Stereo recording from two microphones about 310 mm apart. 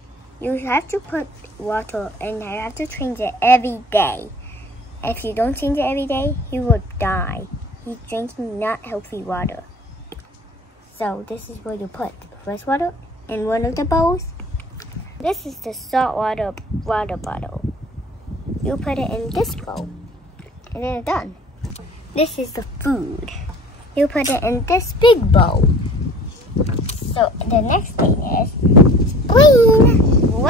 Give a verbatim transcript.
You have to put water and you have to change it every day. If you don't change it every day, he will die. He's drinking not healthy water. So this is where you put fresh water in one of the bowls. This is the salt water water bottle. You put it in this bowl. And then it's done. This is the food. You put it in this big bowl. So the next thing is green.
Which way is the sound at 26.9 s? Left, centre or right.
Left.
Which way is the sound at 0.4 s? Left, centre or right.
Centre.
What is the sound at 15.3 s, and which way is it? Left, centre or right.
Speech, centre.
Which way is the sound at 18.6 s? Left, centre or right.
Centre.